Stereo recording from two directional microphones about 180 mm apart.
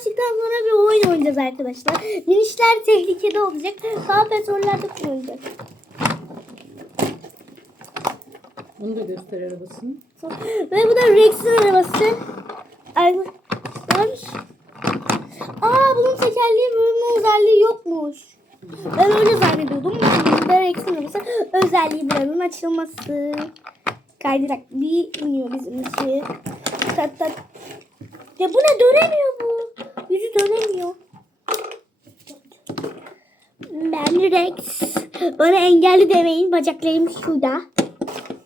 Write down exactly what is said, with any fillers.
Çıktıktan sonra bir oyun oynayacağız arkadaşlar. Minişler tehlikede olacak. Daha petrollerde kullanacak. Bunu da göster arabasını. Ve bu da Rex'in arabası. Arkadaşlar. Aa, bunun tekerleği bölünme özelliği yokmuş. Ben öyle zannediyordum. Burada Rex'in arabası. Özelliği buranın açılması. Kaydırak bir iniyor bizim için. Tak tak. Ya bu ne, dönemiyor bu. Yüzü dönemiyor. Ben Rex. Bana engelli demeyin. Bacaklarım şurada.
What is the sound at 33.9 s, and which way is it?
A child's voice, 5° right (ahead or behind).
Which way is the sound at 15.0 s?
10° right (ahead or behind).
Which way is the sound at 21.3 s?
10° right (ahead or behind).